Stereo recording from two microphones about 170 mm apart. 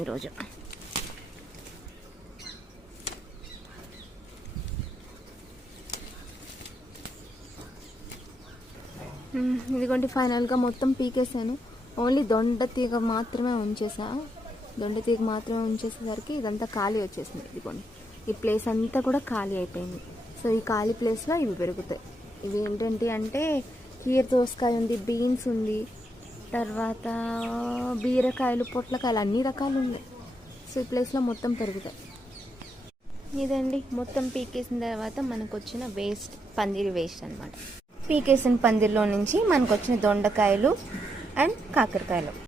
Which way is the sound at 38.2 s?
10° right (ahead or behind).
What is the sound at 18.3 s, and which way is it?
A woman's voice, 15° left (ahead or behind).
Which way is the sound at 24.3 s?
25° left (ahead or behind).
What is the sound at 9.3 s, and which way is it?
Speech, centre (ahead or behind).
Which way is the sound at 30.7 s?
20° left (ahead or behind).